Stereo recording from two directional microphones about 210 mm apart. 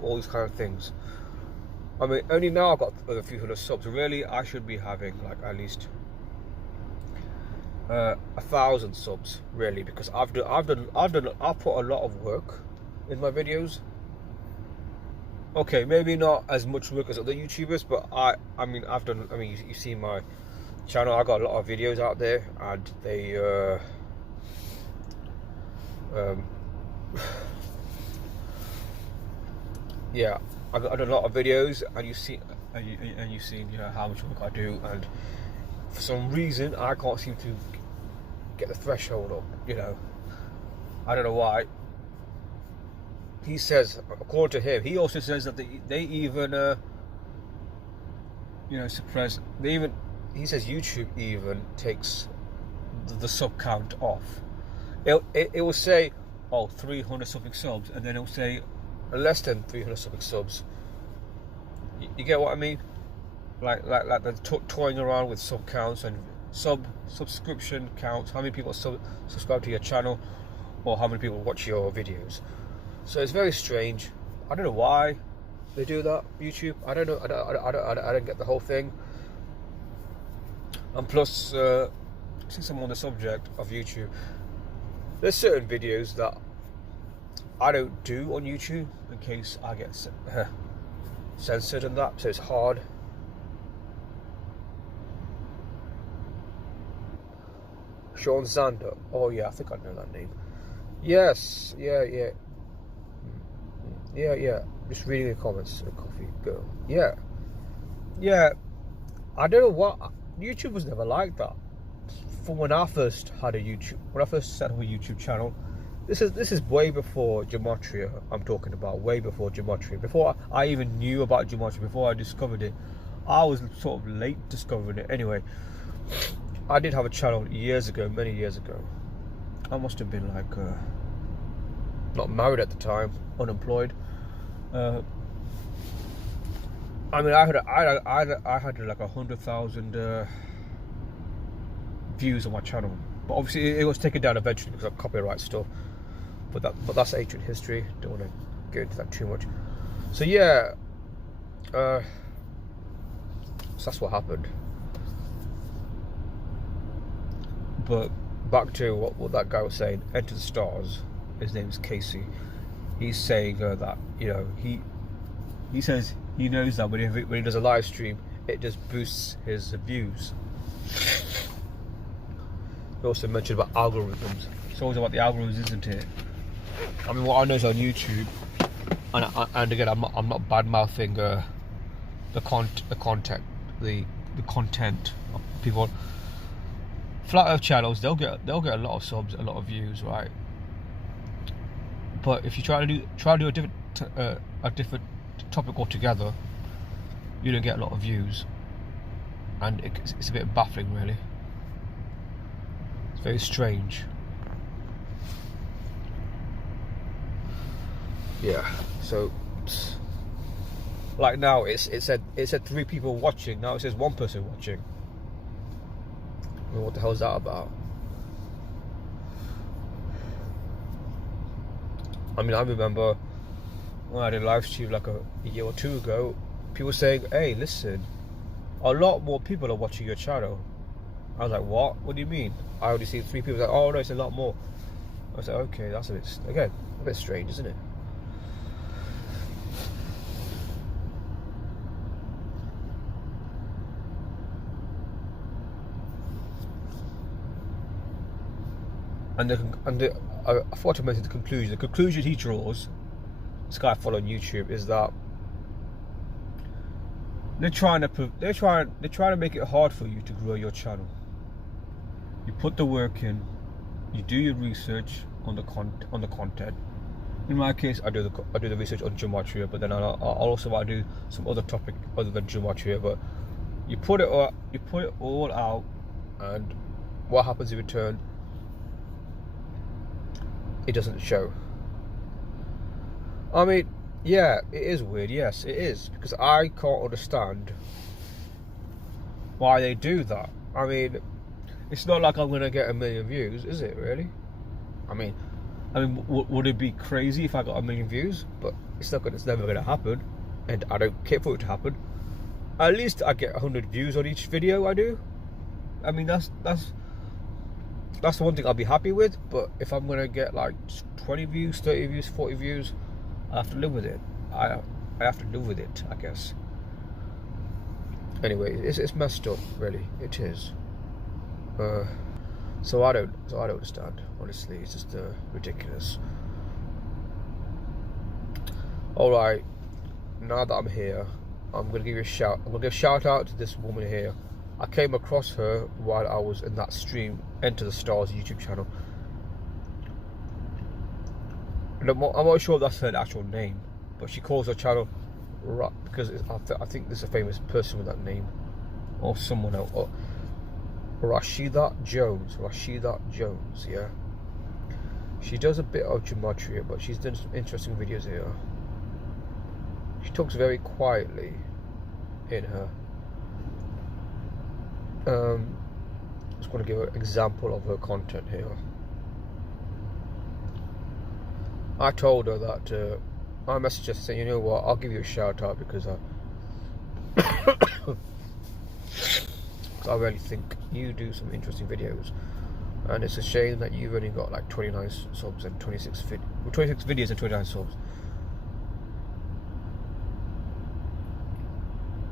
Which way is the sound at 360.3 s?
5° right (ahead or behind).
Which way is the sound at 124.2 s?
5° left (ahead or behind).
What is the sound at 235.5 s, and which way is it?
Speech, centre (ahead or behind).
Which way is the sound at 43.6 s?
Centre (ahead or behind).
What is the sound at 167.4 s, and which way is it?
Speech, 5° right (ahead or behind).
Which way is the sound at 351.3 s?
10° right (ahead or behind).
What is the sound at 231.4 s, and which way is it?
Speech, centre (ahead or behind).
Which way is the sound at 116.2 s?
5° right (ahead or behind).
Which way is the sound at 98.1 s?
5° right (ahead or behind).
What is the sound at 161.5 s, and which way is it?
Speech, centre (ahead or behind).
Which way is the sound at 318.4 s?
5° right (ahead or behind).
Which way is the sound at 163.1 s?
Centre (ahead or behind).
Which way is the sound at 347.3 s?
5° right (ahead or behind).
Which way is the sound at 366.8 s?
5° right (ahead or behind).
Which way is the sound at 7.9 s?
Centre (ahead or behind).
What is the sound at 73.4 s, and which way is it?
Speech, 5° right (ahead or behind).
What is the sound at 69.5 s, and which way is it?
Speech, 5° right (ahead or behind).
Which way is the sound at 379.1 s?
Centre (ahead or behind).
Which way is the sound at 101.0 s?
5° right (ahead or behind).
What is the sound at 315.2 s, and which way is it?
A man's voice, 10° left (ahead or behind).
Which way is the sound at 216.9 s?
5° right (ahead or behind).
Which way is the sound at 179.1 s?
5° right (ahead or behind).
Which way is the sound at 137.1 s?
5° right (ahead or behind).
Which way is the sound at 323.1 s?
Centre (ahead or behind).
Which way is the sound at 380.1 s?
Centre (ahead or behind).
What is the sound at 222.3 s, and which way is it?
Speech, 10° right (ahead or behind).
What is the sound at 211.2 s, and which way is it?
Speech, centre (ahead or behind).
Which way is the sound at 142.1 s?
Centre (ahead or behind).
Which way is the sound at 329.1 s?
Centre (ahead or behind).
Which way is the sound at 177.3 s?
30° right (ahead or behind).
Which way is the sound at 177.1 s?
15° right (ahead or behind).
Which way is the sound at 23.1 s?
5° right (ahead or behind).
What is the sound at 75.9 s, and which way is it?
Speech, 15° right (ahead or behind).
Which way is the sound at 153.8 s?
5° right (ahead or behind).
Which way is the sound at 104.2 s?
5° right (ahead or behind).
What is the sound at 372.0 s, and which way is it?
Speech, 5° right (ahead or behind).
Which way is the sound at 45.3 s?
25° left (ahead or behind).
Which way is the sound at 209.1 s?
Centre (ahead or behind).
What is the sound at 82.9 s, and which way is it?
Speech, centre (ahead or behind).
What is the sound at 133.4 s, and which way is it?
Speech, 5° left (ahead or behind).